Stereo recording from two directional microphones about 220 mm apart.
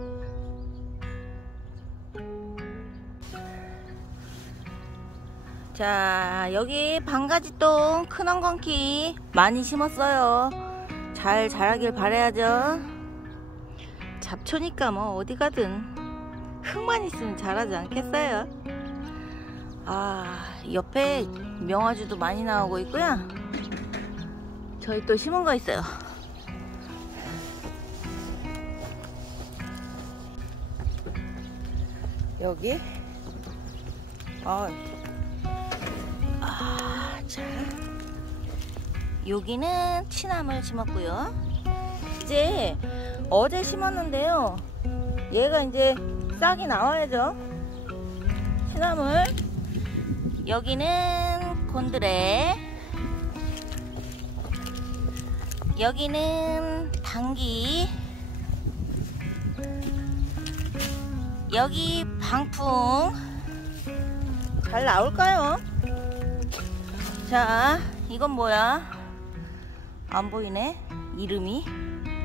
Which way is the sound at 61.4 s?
Centre (ahead or behind).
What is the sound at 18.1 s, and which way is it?
Music, 5° right (ahead or behind).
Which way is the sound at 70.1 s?
15° right (ahead or behind).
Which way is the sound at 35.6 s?
15° left (ahead or behind).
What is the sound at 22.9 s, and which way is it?
Speech, 10° left (ahead or behind).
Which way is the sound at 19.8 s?
10° right (ahead or behind).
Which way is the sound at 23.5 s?
50° left (ahead or behind).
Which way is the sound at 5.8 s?
10° right (ahead or behind).